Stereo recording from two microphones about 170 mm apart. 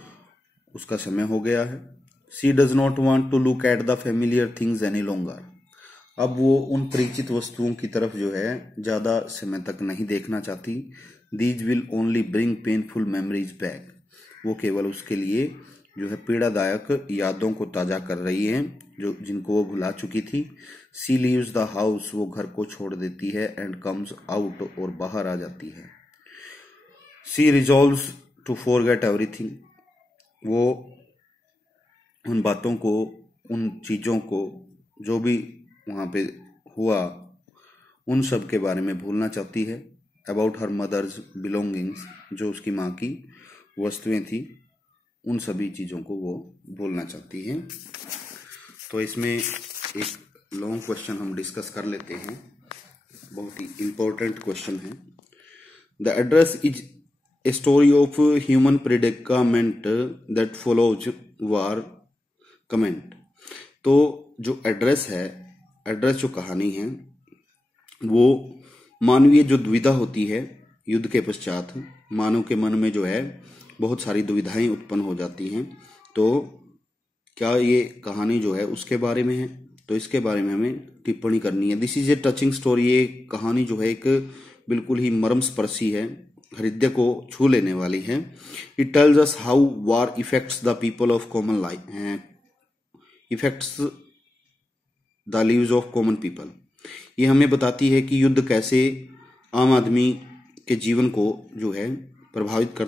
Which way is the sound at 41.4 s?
15° left (ahead or behind).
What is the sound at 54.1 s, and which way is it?
A man's voice, 5° left (ahead or behind).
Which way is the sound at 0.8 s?
10° left (ahead or behind).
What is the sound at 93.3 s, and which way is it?
Speech, 5° left (ahead or behind).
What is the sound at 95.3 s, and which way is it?
Speech, 5° left (ahead or behind).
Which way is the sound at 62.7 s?
5° left (ahead or behind).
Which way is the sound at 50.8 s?
10° left (ahead or behind).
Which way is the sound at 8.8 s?
5° left (ahead or behind).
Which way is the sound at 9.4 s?
15° left (ahead or behind).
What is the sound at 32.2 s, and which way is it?
A man's voice, 15° left (ahead or behind).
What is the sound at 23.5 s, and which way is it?
Speech, centre (ahead or behind).